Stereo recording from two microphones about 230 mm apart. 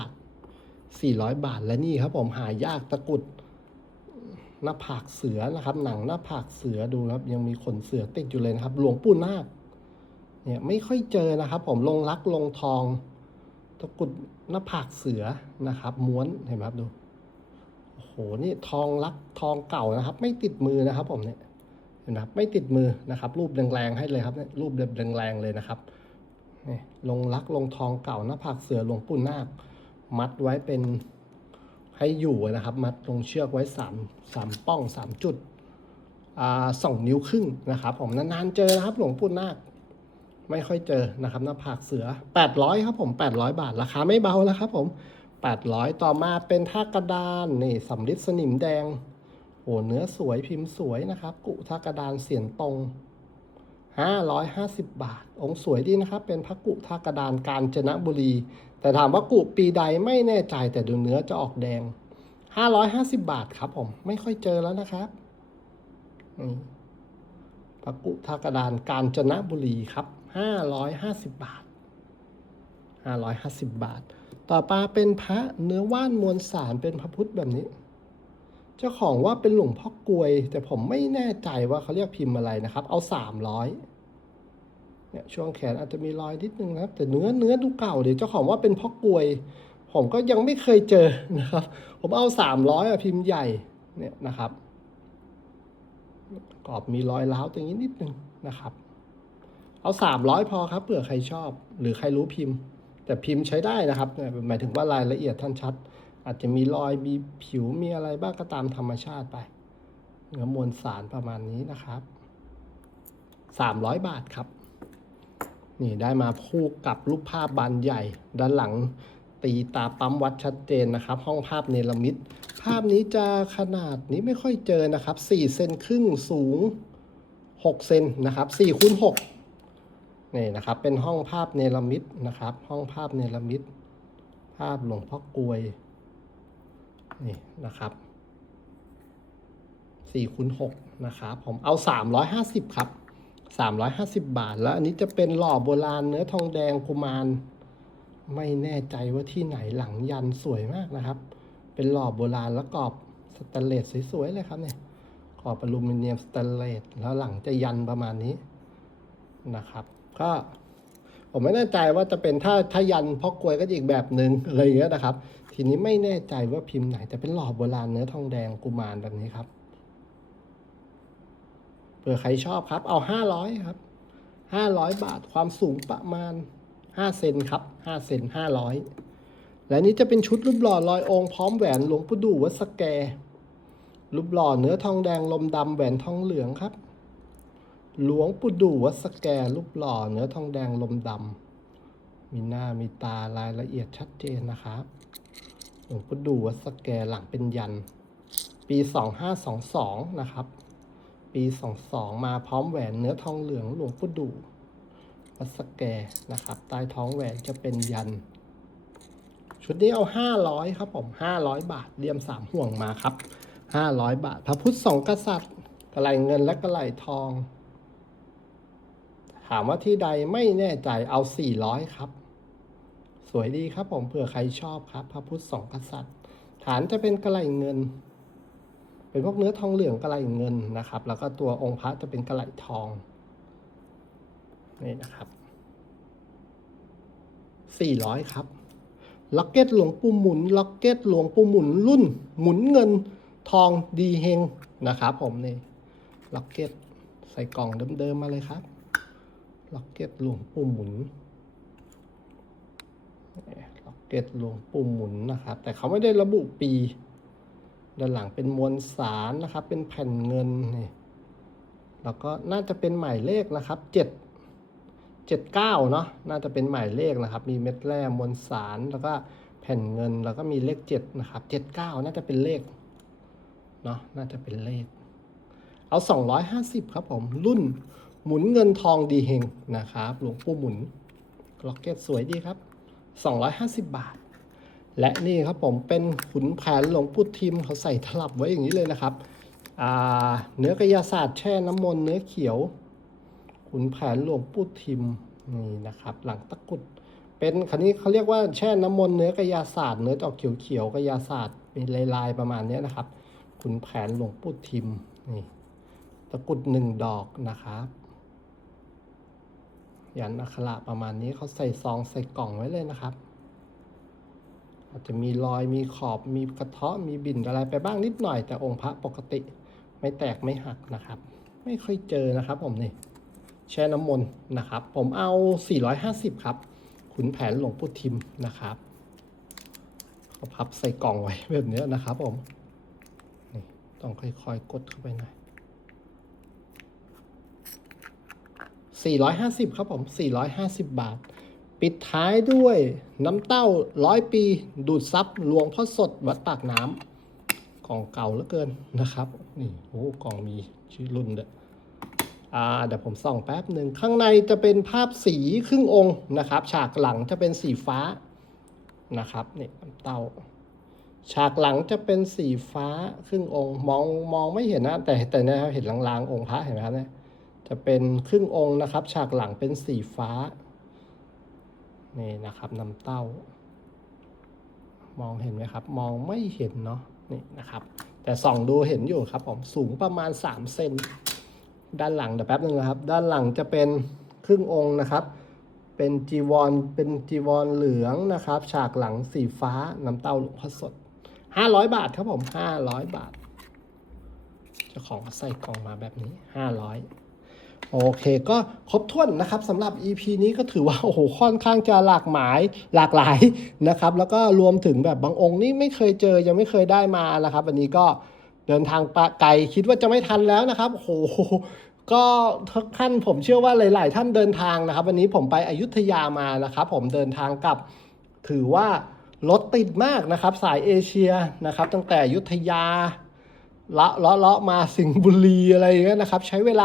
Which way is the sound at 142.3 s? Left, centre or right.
Centre.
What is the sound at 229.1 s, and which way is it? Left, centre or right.
A man's voice, centre.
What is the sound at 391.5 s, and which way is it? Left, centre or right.
Speech, centre.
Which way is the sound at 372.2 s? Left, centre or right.
Centre.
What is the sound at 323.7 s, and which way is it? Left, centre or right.
Speech, centre.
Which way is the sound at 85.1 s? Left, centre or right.
Centre.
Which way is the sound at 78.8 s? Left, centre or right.
Centre.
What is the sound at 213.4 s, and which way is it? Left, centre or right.
A man's voice, centre.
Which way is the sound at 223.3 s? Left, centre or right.
Centre.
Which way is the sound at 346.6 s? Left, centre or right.
Centre.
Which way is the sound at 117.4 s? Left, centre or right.
Centre.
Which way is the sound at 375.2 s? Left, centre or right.
Centre.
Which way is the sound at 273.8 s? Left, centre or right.
Centre.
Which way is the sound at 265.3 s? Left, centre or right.
Centre.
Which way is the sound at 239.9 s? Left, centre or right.
Left.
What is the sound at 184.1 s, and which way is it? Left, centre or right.
A man's voice, centre.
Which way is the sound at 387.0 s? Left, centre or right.
Centre.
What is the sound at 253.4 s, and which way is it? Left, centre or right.
Pig, centre.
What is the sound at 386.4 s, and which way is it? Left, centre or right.
Speech, centre.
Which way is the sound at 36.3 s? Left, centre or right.
Centre.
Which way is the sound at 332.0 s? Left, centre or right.
Left.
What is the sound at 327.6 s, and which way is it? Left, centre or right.
Speech, left.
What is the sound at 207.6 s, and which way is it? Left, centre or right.
Speech, centre.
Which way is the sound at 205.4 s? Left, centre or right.
Centre.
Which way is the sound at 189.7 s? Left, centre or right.
Centre.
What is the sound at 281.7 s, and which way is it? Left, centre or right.
Speech, centre.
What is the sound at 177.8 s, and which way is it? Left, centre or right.
Speech, left.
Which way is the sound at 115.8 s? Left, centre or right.
Centre.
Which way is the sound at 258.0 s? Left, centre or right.
Centre.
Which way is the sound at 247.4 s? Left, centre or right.
Centre.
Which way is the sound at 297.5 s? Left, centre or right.
Centre.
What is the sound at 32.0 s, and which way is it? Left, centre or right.
Speech, centre.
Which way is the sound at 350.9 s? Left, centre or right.
Centre.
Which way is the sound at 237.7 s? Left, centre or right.
Centre.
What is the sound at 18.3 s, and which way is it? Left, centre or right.
Speech, centre.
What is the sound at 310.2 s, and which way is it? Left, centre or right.
Speech, centre.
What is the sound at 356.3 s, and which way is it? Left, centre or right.
Speech, centre.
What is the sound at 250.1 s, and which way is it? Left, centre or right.
Speech, centre.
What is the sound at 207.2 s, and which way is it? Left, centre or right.
Speech, left.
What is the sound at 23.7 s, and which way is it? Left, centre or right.
Speech, centre.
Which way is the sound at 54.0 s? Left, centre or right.
Centre.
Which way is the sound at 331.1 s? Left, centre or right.
Centre.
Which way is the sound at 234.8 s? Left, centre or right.
Centre.